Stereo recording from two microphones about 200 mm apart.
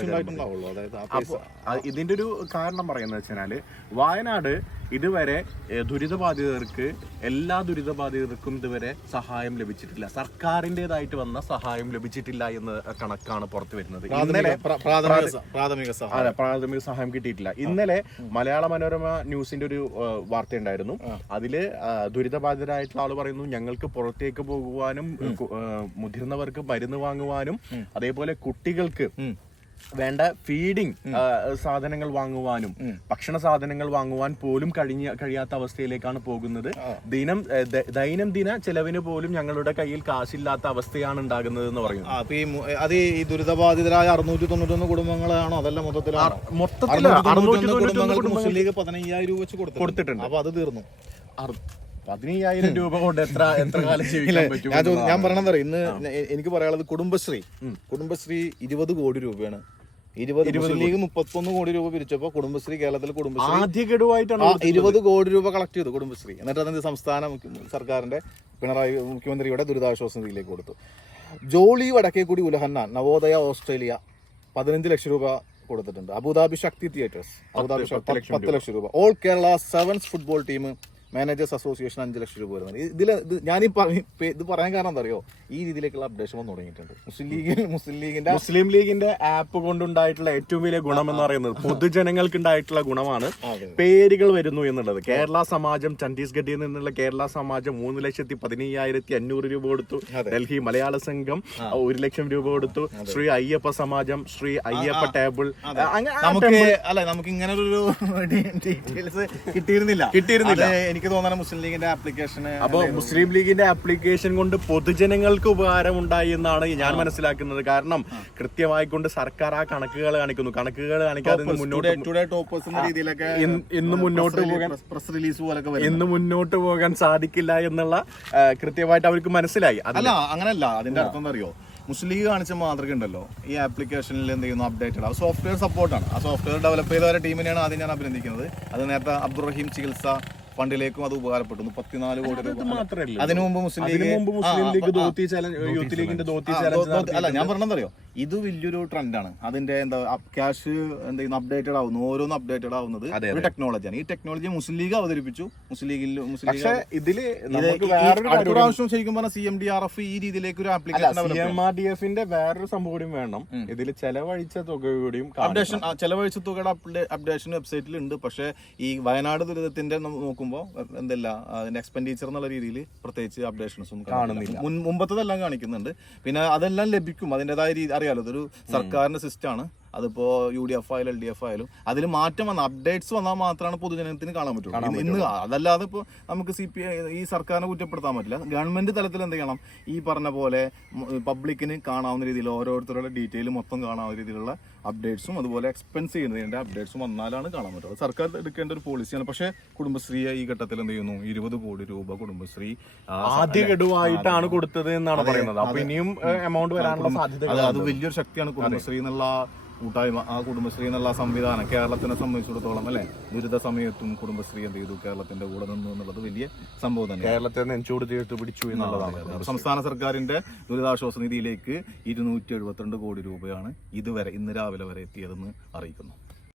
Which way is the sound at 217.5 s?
15° left (ahead or behind).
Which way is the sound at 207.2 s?
20° left (ahead or behind).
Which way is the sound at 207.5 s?
Centre (ahead or behind).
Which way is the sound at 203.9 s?
15° left (ahead or behind).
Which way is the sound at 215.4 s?
25° right (ahead or behind).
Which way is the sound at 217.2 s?
30° left (ahead or behind).